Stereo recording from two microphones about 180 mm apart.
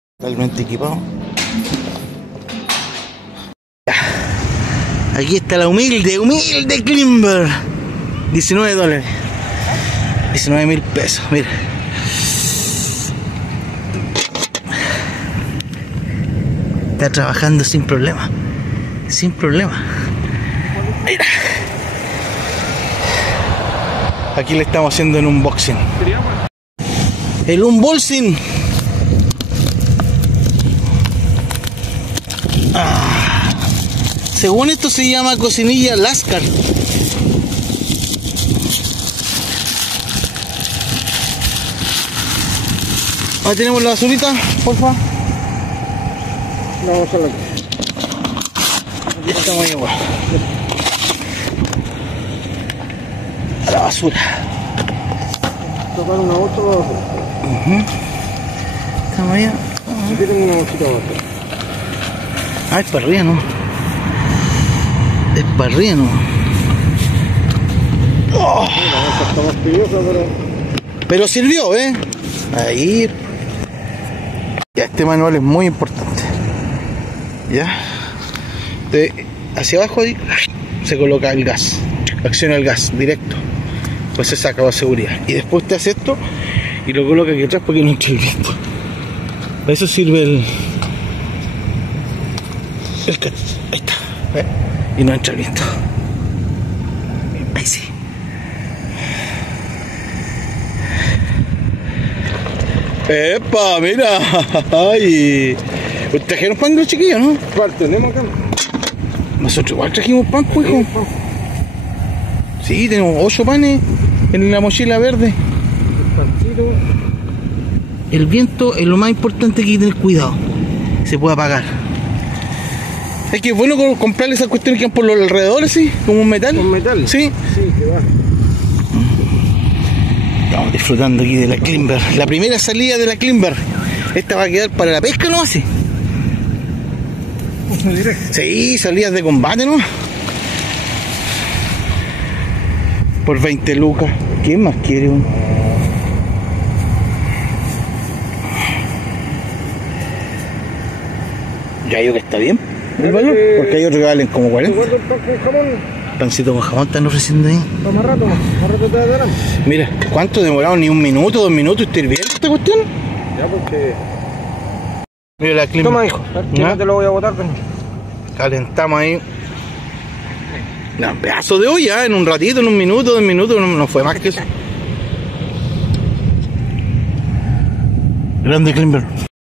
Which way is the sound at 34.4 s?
5° right (ahead or behind).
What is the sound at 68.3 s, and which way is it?
Speech, centre (ahead or behind).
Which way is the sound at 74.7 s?
10° right (ahead or behind).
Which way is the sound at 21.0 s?
Centre (ahead or behind).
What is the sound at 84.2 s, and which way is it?
Speech, 5° right (ahead or behind).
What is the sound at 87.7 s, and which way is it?
Speech, 45° right (ahead or behind).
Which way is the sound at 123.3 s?
Centre (ahead or behind).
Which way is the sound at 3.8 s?
5° right (ahead or behind).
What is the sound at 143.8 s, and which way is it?
Speech, 15° left (ahead or behind).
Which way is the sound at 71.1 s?
5° left (ahead or behind).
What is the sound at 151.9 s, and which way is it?
Speech, centre (ahead or behind).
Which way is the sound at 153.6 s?
15° left (ahead or behind).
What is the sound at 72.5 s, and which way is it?
Speech, 5° right (ahead or behind).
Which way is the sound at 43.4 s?
5° right (ahead or behind).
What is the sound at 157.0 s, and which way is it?
Speech, 5° left (ahead or behind).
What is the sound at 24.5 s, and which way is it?
Speech, centre (ahead or behind).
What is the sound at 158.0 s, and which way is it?
Speech, 60° left (ahead or behind).